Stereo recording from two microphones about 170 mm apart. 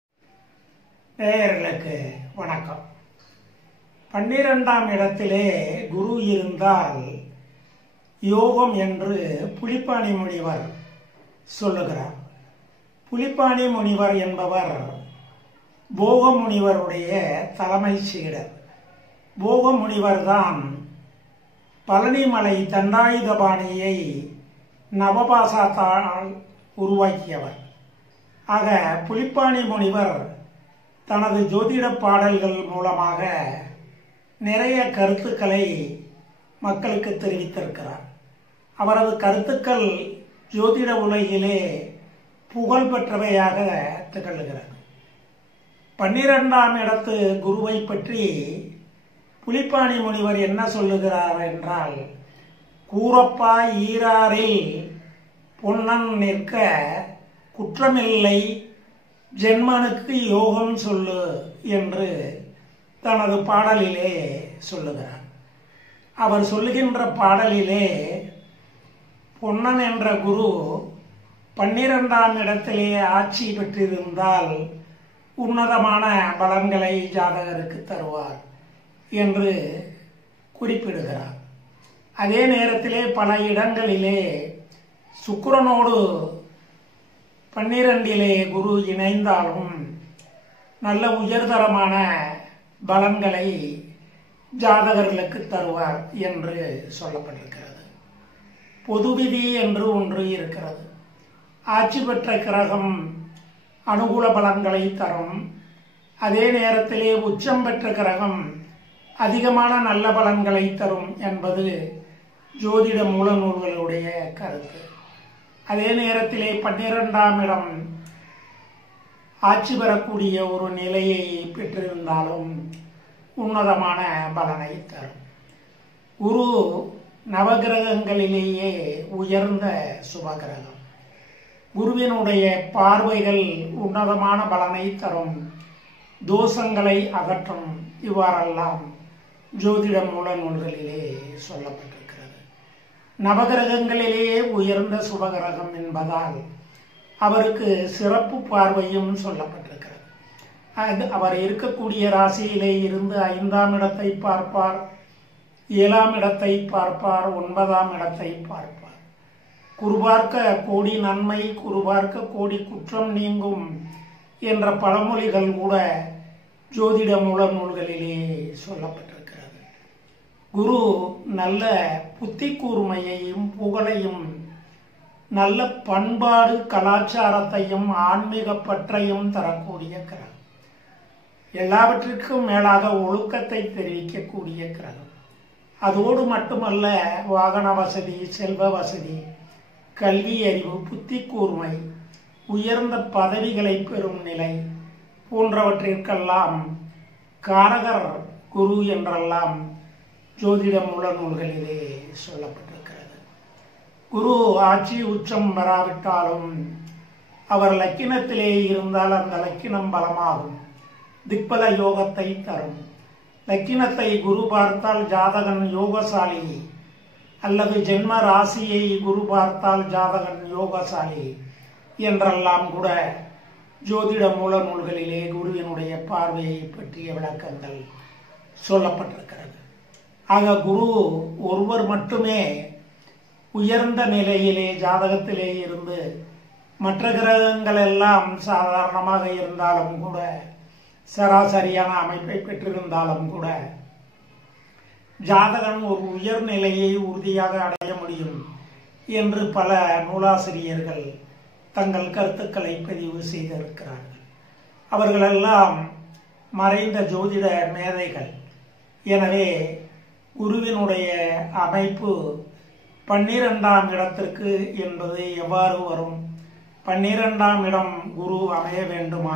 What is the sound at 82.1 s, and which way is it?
Speech, 15° right (ahead or behind).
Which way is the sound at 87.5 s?
15° right (ahead or behind).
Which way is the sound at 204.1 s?
15° right (ahead or behind).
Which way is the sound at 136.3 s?
15° right (ahead or behind).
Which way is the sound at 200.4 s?
10° right (ahead or behind).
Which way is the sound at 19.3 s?
15° right (ahead or behind).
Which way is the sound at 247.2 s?
15° right (ahead or behind).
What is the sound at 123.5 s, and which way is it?
A man's voice, 15° right (ahead or behind).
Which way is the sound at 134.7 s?
15° right (ahead or behind).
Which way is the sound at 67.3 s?
15° right (ahead or behind).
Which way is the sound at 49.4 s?
15° right (ahead or behind).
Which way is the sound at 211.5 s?
15° right (ahead or behind).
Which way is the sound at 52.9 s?
15° right (ahead or behind).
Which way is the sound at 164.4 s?
15° right (ahead or behind).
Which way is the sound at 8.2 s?
15° right (ahead or behind).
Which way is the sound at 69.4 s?
15° right (ahead or behind).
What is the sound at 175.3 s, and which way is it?
Speech, 15° right (ahead or behind).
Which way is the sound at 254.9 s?
15° right (ahead or behind).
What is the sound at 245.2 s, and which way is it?
A man's voice, 10° right (ahead or behind).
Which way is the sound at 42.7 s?
15° right (ahead or behind).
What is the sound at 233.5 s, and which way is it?
A man's voice, 15° right (ahead or behind).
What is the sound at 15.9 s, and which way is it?
Speech, 15° right (ahead or behind).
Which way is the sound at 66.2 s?
15° right (ahead or behind).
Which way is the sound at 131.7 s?
15° right (ahead or behind).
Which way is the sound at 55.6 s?
15° right (ahead or behind).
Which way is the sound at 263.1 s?
15° right (ahead or behind).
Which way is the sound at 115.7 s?
15° right (ahead or behind).